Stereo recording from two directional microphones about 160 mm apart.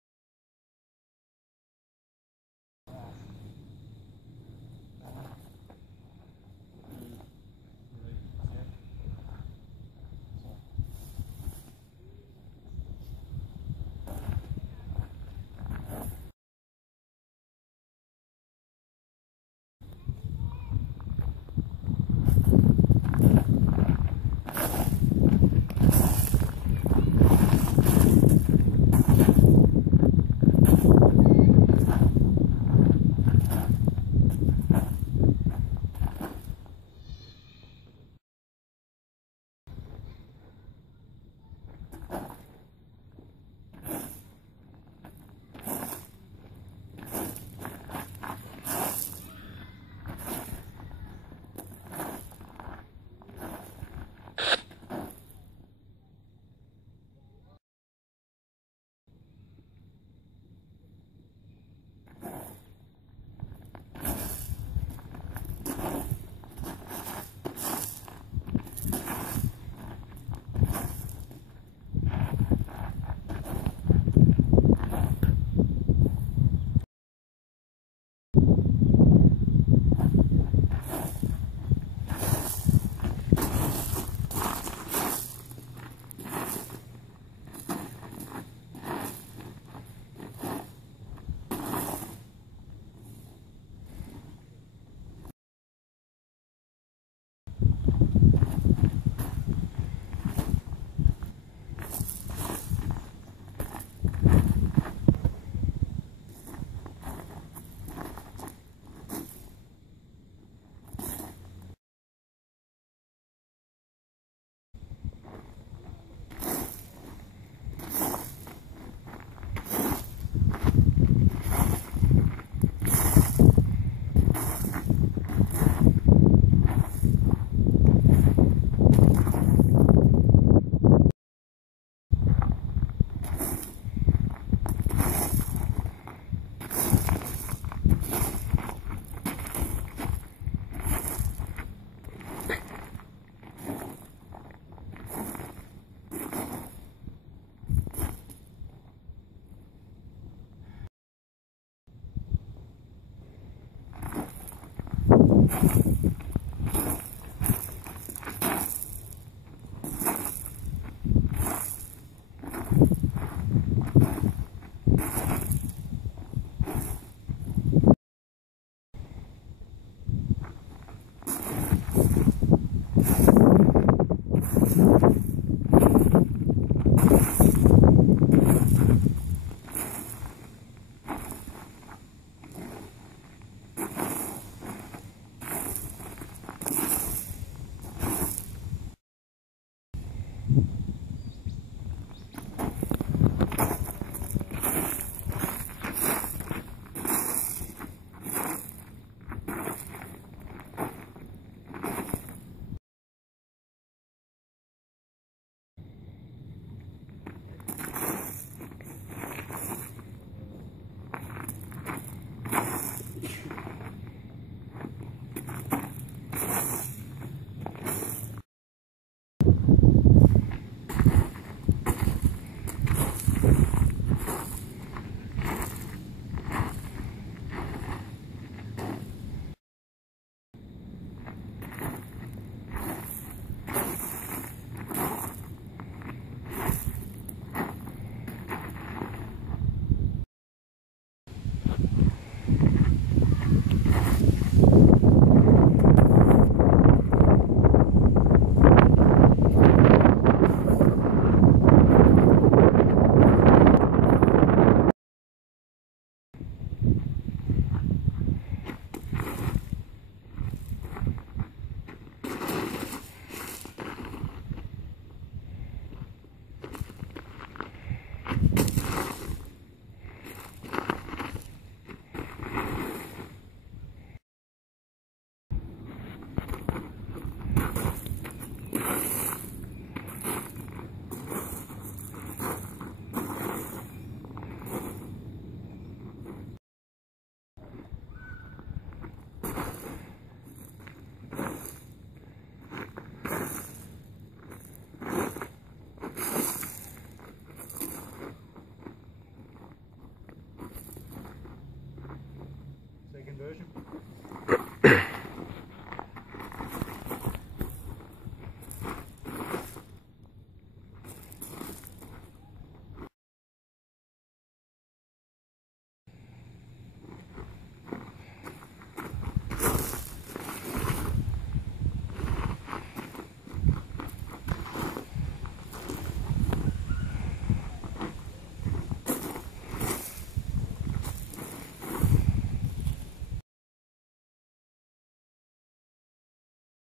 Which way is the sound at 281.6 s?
Centre (ahead or behind).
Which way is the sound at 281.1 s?
20° left (ahead or behind).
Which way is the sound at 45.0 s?
Centre (ahead or behind).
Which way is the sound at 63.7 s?
Centre (ahead or behind).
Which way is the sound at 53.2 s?
Centre (ahead or behind).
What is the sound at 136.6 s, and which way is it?
Walk, 5° left (ahead or behind).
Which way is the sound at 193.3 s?
Centre (ahead or behind).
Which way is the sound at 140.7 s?
Centre (ahead or behind).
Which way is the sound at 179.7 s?
Centre (ahead or behind).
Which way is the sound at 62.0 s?
Centre (ahead or behind).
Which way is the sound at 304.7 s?
Centre (ahead or behind).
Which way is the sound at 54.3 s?
15° right (ahead or behind).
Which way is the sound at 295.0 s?
10° left (ahead or behind).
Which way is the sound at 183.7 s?
Centre (ahead or behind).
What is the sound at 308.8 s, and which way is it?
Fire, 15° left (ahead or behind).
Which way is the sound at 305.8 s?
20° left (ahead or behind).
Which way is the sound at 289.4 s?
10° left (ahead or behind).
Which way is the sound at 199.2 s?
5° right (ahead or behind).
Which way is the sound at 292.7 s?
10° left (ahead or behind).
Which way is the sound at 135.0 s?
Centre (ahead or behind).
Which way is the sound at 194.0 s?
Centre (ahead or behind).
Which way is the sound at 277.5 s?
Centre (ahead or behind).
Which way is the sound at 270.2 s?
5° left (ahead or behind).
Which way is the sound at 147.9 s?
5° left (ahead or behind).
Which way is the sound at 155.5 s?
Centre (ahead or behind).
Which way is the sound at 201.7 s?
Centre (ahead or behind).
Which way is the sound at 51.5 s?
Centre (ahead or behind).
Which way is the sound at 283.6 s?
Centre (ahead or behind).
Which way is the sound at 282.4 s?
20° left (ahead or behind).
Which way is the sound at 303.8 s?
5° left (ahead or behind).